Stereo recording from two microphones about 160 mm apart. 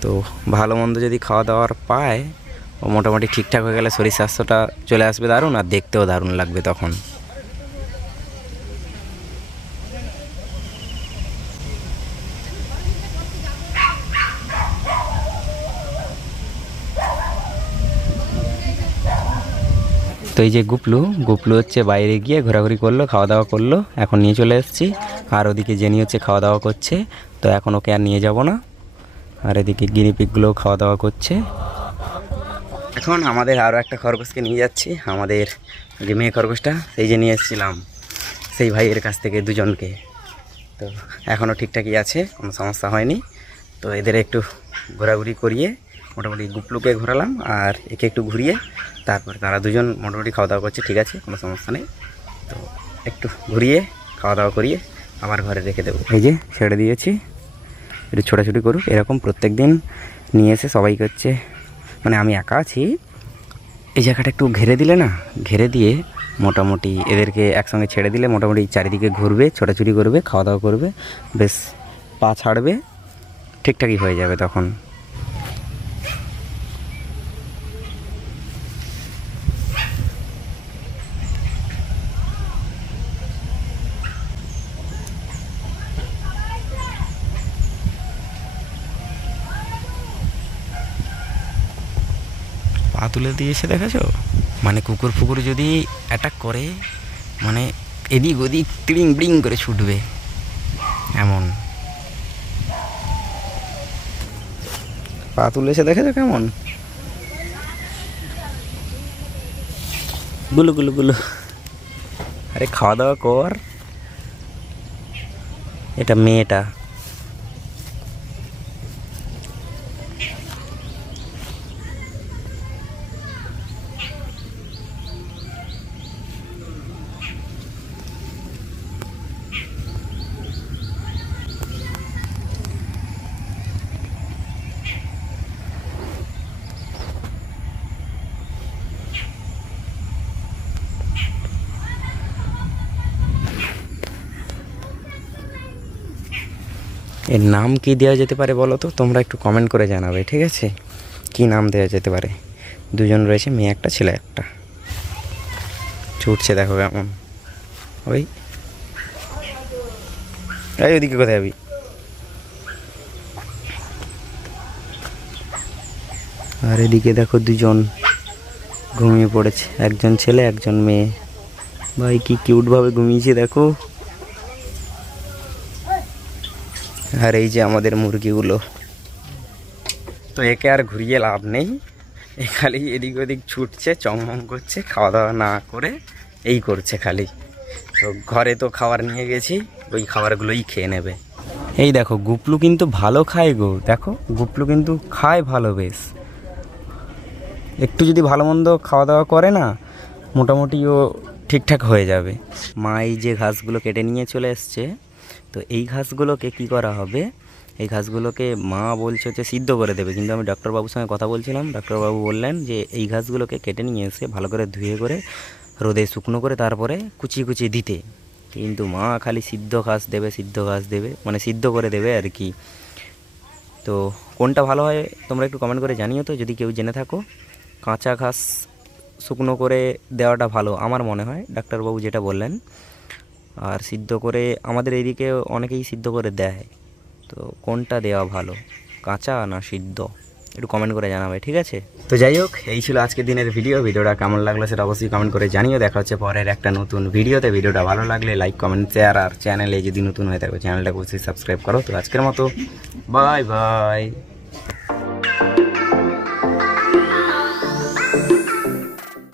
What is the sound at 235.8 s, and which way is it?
Speech, 5° left (ahead or behind).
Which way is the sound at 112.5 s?
10° left (ahead or behind).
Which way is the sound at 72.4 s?
20° left (ahead or behind).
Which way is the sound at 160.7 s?
10° left (ahead or behind).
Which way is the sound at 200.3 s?
35° left (ahead or behind).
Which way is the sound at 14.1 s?
75° left (ahead or behind).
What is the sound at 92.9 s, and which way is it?
Speech, 5° right (ahead or behind).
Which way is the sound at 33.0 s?
5° left (ahead or behind).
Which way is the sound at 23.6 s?
Centre (ahead or behind).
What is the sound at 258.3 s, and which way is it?
Music, centre (ahead or behind).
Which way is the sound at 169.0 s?
10° left (ahead or behind).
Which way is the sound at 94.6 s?
10° right (ahead or behind).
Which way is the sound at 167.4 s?
15° left (ahead or behind).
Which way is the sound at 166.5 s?
10° left (ahead or behind).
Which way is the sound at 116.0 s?
5° left (ahead or behind).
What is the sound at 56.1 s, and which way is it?
Speech, 20° left (ahead or behind).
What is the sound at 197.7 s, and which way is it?
Speech, 25° left (ahead or behind).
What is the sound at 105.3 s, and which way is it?
Speech, 5° left (ahead or behind).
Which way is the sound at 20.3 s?
5° right (ahead or behind).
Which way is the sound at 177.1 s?
5° left (ahead or behind).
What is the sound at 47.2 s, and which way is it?
Speech, 10° left (ahead or behind).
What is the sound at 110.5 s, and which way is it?
Speech, 35° left (ahead or behind).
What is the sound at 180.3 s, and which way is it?
Speech, 10° left (ahead or behind).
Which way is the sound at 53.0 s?
10° left (ahead or behind).